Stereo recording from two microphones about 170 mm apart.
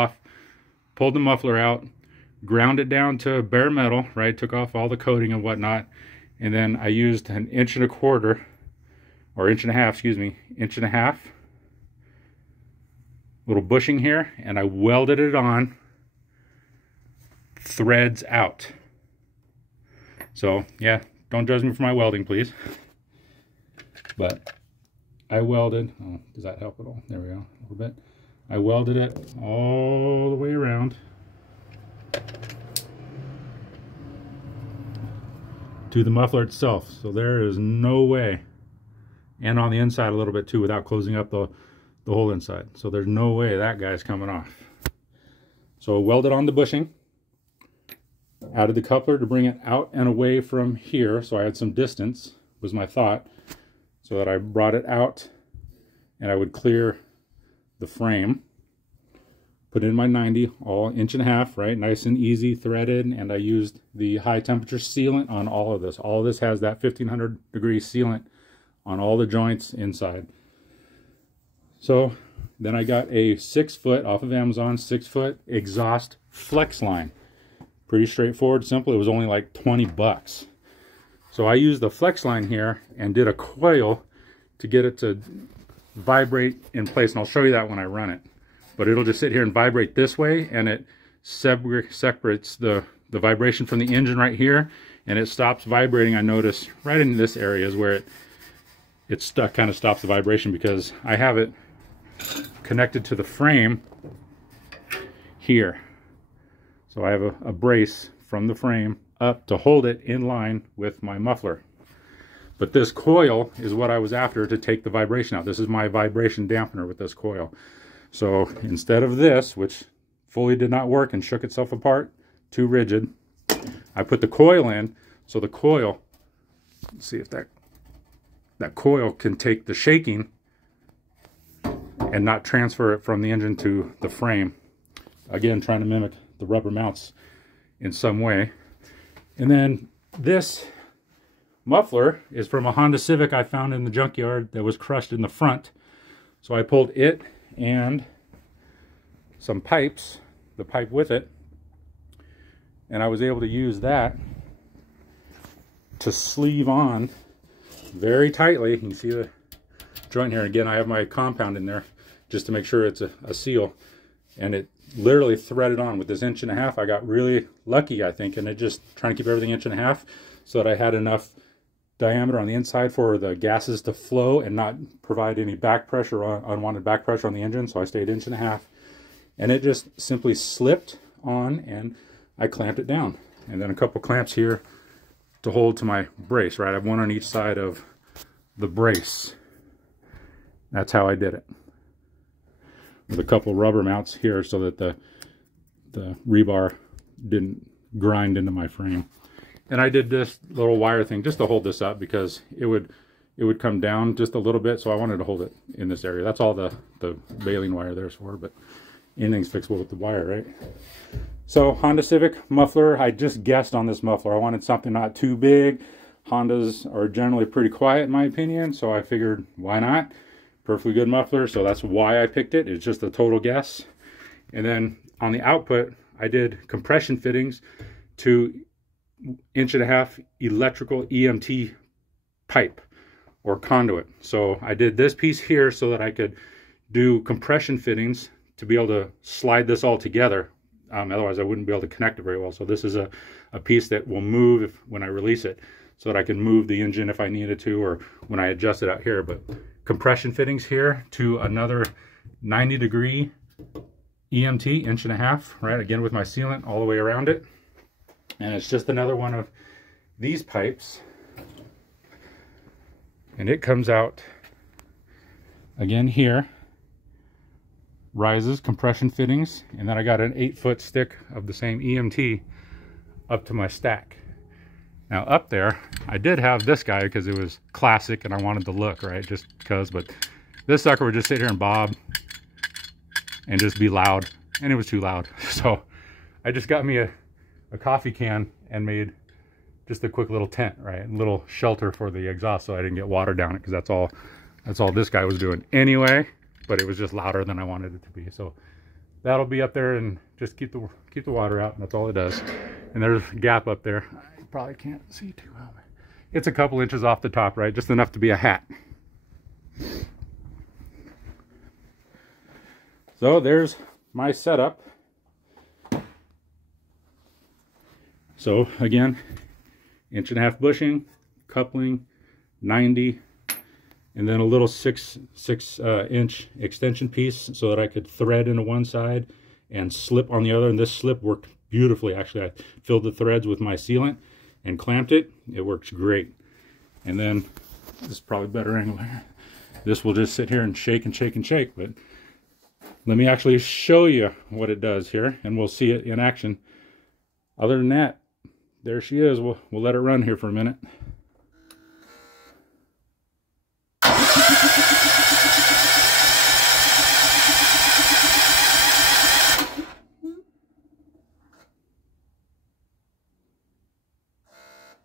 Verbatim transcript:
off, pulled the muffler out, ground it down to bare metal, right? Took off all the coating and whatnot. And then I used an inch and a quarter, or inch and a half, excuse me, inch and a half, little bushing here, and I welded it on, threads out. So yeah, don't judge me for my welding, please. But I welded, oh, does that help at all? There we go, a little bit. I welded it all the way around to the muffler itself. So there is no way, and on the inside a little bit too, without closing up the, the whole inside. So there's no way that guy's coming off. So welded on the bushing, added the coupler to bring it out and away from here, so I had some distance, was my thought, so that I brought it out and I would clear the frame. Put in my ninety, all inch and a half, right? Nice and easy, threaded, and I used the high temperature sealant on all of this. All of this has that fifteen hundred degree sealant on all the joints inside. So then I got a six foot off of Amazon, six foot exhaust flex line. Pretty straightforward, simple. It was only like twenty bucks. So I used the flex line here and did a coil to get it to vibrate in place, and I'll show you that when I run it. But it'll just sit here and vibrate this way, and it separates the, the vibration from the engine right here, and it stops vibrating. I notice right in this area is where it it stuck, kind of stops the vibration, because I have it connected to the frame here. So I have a, a brace from the frame up to hold it in line with my muffler. But this coil is what I was after to take the vibration out. This is my vibration dampener with this coil. So instead of this, which fully did not work and shook itself apart, too rigid, I put the coil in. So the coil, let's see if that, that coil can take the shaking and not transfer it from the engine to the frame. Again, trying to mimic the rubber mounts in some way. And then this muffler is from a Honda Civic I found in the junkyard that was crushed in the front. So I pulled it and some pipes, the pipe with it, and I was able to use that to sleeve on very tightly. You can see the joint here. Again, I have my compound in there just to make sure it's a, a seal, and it literally threaded on with this inch and a half. I got really lucky, I think, and it just trying to keep everything inch and a half so that I had enough diameter on the inside for the gases to flow and not provide any back pressure, or unwanted back pressure on the engine. So I stayed inch and a half, and it just simply slipped on, and I clamped it down. And then a couple clamps here to hold to my brace, right? I have one on each side of the brace. That's how I did it. with a couple rubber mounts here so that the the rebar didn't grind into my frame. And I did this little wire thing just to hold this up because it would it would come down just a little bit, so I wanted to hold it in this area. That's all the the baling wire there's for, but anything's fixable with the wire, right? So Honda Civic muffler, I just guessed on this muffler. I wanted something not too big. Hondas are generally pretty quiet in my opinion, so I figured why not? Perfectly good muffler, so that's why I picked it. It's just a total guess. And then on the output, I did compression fittings to inch and a half electrical E M T pipe or conduit. So I did this piece here so that I could do compression fittings to be able to slide this all together. Um, otherwise I wouldn't be able to connect it very well. So this is a, a piece that will move if, when I release it, so that I can move the engine if I needed to, or when I adjust it out here. But compression fittings here to another ninety degree E M T, inch and a half, right? Again with my sealant all the way around it. And it's just another one of these pipes. And it comes out again here, rises, compression fittings, and then I got an eight foot stick of the same E M T up to my stack. Now up there, I did have this guy because it was classic and I wanted the look, right? Just because, but this sucker would just sit here and bob and just be loud, and it was too loud. So I just got me a, a coffee can and made just a quick little tent, right? A little shelter for the exhaust so I didn't get water down it, because that's all, that's all this guy was doing anyway, but it was just louder than I wanted it to be. So that'll be up there and just keep the, keep the water out, and that's all it does. And there's a gap up there. I probably can't see too well. It's a couple inches off the top, right? Just enough to be a hat. So there's my setup. So again, inch and a half bushing, coupling, ninety, and then a little six six uh, inch extension piece so that I could thread into one side and slip on the other. And this slip worked beautifully. Actually, I filled the threads with my sealant and clamped it. It works great. And then this is probably better angle here. This will just sit here and shake and shake and shake, but let me actually show you what it does here, and we'll see it in action. Other than that, there she is. We'll, we'll let it run here for a minute.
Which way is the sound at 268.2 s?
25° left (ahead or behind).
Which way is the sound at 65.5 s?
15° left (ahead or behind).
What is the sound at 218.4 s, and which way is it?
Speech, 20° left (ahead or behind).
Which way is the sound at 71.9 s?
30° left (ahead or behind).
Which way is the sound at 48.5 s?
30° left (ahead or behind).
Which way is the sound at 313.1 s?
20° left (ahead or behind).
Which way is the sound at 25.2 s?
35° left (ahead or behind).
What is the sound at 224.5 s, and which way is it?
Speech, 20° left (ahead or behind).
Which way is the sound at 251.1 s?
20° left (ahead or behind).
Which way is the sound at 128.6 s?
10° left (ahead or behind).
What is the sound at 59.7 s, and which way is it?
Speech, 30° left (ahead or behind).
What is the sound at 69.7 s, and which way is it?
Speech, 35° left (ahead or behind).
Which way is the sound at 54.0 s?
20° left (ahead or behind).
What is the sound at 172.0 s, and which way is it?
Speech, 20° left (ahead or behind).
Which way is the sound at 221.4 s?
50° left (ahead or behind).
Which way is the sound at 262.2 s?
15° left (ahead or behind).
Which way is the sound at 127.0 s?
10° left (ahead or behind).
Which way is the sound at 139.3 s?
25° left (ahead or behind).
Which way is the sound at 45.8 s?
30° left (ahead or behind).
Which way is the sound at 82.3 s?
25° left (ahead or behind).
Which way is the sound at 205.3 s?
10° left (ahead or behind).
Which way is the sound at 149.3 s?
10° left (ahead or behind).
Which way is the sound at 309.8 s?
15° right (ahead or behind).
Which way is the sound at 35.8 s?
40° left (ahead or behind).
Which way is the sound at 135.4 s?
30° left (ahead or behind).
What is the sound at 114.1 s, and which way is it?
Speech, 15° left (ahead or behind).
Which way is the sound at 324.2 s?
30° left (ahead or behind).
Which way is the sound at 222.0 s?
35° left (ahead or behind).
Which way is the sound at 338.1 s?
30° left (ahead or behind).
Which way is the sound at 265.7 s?
40° left (ahead or behind).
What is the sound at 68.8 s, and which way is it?
Speech, 15° left (ahead or behind).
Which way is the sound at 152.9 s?
20° left (ahead or behind).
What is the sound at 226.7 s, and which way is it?
Speech, 20° left (ahead or behind).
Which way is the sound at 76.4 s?
40° left (ahead or behind).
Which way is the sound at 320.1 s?
25° left (ahead or behind).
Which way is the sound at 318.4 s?
45° left (ahead or behind).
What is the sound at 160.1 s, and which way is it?
Speech, 25° left (ahead or behind).